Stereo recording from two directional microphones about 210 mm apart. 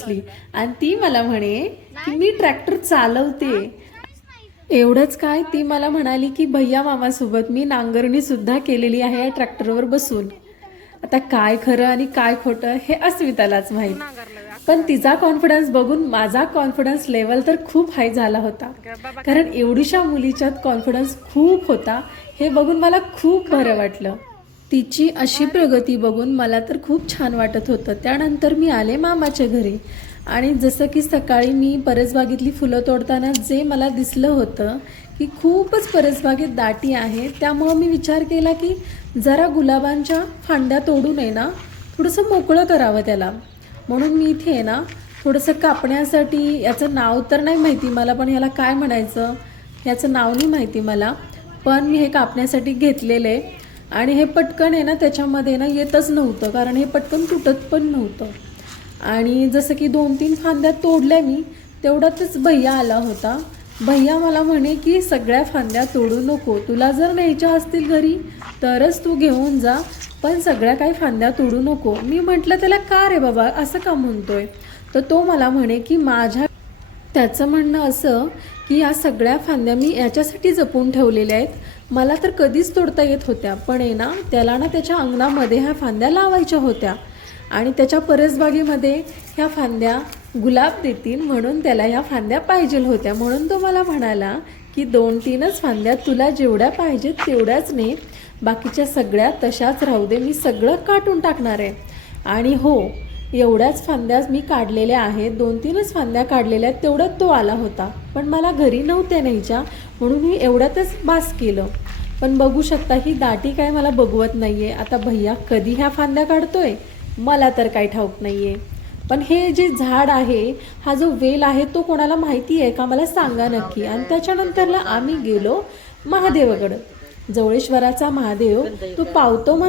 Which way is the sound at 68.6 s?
45° left (ahead or behind).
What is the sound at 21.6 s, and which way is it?
A woman's voice, 35° left (ahead or behind).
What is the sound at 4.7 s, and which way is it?
A woman's voice, 40° left (ahead or behind).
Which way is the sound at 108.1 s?
35° left (ahead or behind).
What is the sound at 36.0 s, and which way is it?
A woman's voice, 40° left (ahead or behind).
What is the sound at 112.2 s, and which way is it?
A woman's voice, 35° left (ahead or behind).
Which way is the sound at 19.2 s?
35° left (ahead or behind).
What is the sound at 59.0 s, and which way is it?
A woman's voice, 40° left (ahead or behind).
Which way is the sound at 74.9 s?
45° left (ahead or behind).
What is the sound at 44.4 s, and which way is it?
A woman's voice, 40° left (ahead or behind).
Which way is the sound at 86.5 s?
45° left (ahead or behind).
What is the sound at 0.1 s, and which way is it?
A woman's voice, 35° left (ahead or behind).